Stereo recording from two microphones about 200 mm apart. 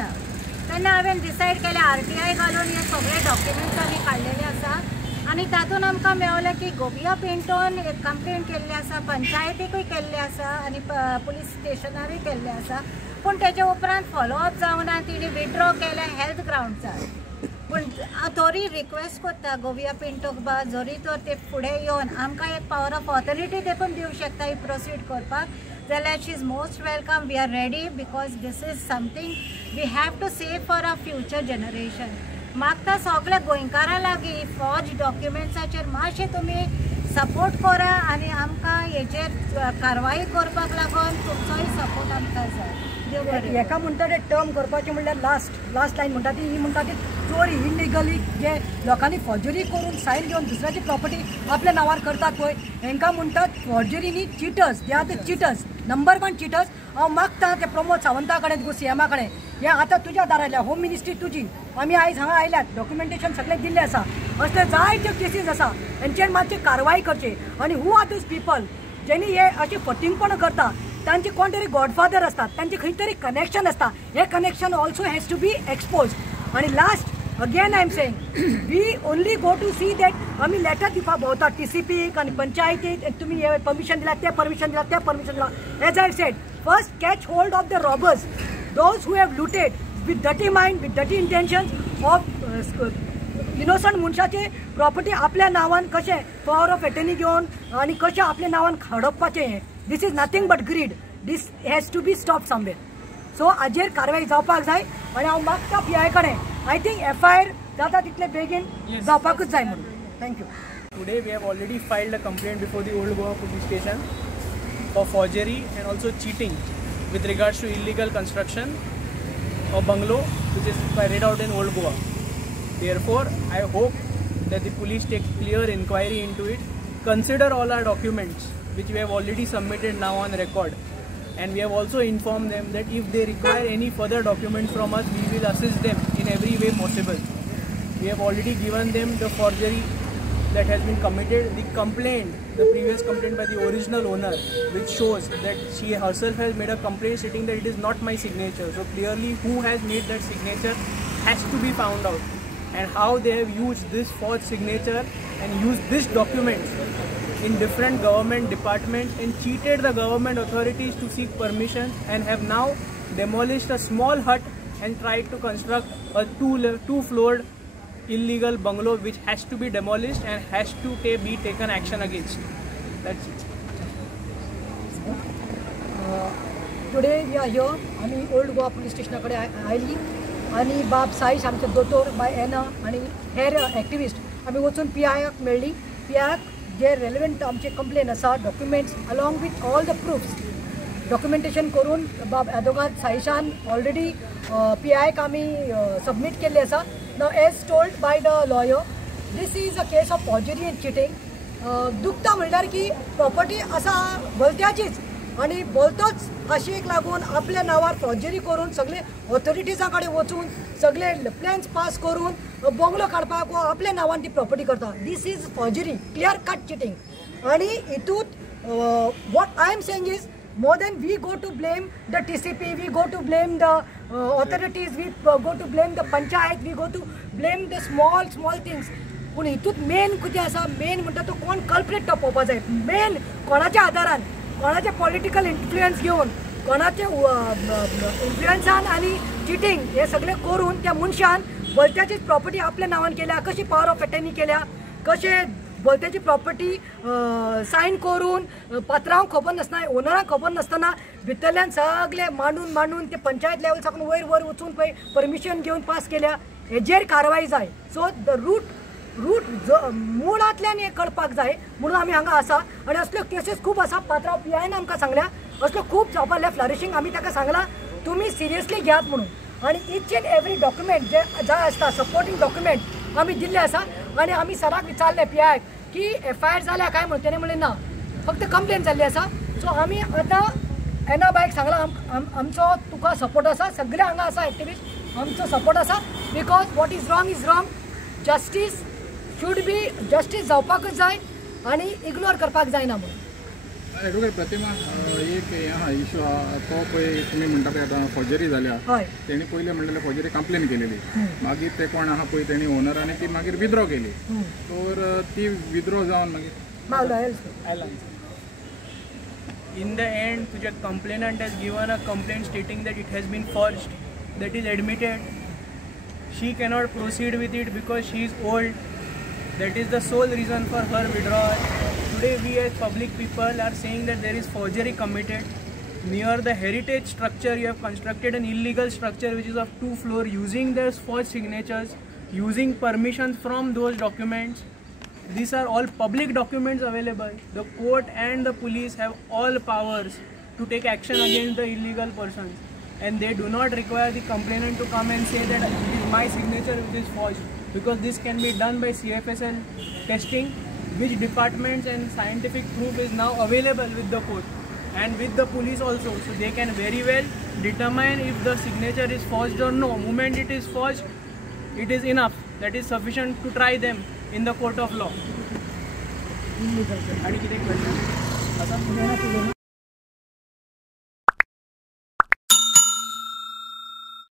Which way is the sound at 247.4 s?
10° left (ahead or behind).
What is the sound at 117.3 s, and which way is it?
Speech, centre (ahead or behind).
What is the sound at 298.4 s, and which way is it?
Speech, 60° left (ahead or behind).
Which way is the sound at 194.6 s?
Centre (ahead or behind).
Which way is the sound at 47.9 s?
5° right (ahead or behind).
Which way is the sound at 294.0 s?
50° left (ahead or behind).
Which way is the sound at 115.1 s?
5° left (ahead or behind).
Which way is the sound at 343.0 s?
15° left (ahead or behind).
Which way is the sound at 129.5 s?
5° left (ahead or behind).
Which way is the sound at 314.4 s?
5° left (ahead or behind).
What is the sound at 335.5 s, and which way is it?
Speech, 5° left (ahead or behind).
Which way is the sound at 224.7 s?
15° right (ahead or behind).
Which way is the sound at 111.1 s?
15° left (ahead or behind).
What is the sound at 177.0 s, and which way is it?
A man's voice, 10° left (ahead or behind).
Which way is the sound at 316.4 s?
5° left (ahead or behind).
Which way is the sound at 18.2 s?
5° left (ahead or behind).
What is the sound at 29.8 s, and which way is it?
Speech, centre (ahead or behind).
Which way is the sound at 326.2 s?
5° left (ahead or behind).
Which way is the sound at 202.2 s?
Centre (ahead or behind).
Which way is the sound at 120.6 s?
10° left (ahead or behind).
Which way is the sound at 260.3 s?
10° right (ahead or behind).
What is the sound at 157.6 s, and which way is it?
Speech, 15° left (ahead or behind).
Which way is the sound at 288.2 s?
5° right (ahead or behind).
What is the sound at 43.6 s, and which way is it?
Speech, 10° right (ahead or behind).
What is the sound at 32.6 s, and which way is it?
Speech, 5° right (ahead or behind).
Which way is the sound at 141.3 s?
15° left (ahead or behind).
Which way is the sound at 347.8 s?
20° left (ahead or behind).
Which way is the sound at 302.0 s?
55° left (ahead or behind).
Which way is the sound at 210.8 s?
Centre (ahead or behind).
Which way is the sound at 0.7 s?
5° right (ahead or behind).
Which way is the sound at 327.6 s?
5° left (ahead or behind).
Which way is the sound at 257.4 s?
10° right (ahead or behind).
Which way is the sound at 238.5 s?
5° right (ahead or behind).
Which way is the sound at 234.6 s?
5° right (ahead or behind).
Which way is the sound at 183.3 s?
5° right (ahead or behind).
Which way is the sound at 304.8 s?
55° left (ahead or behind).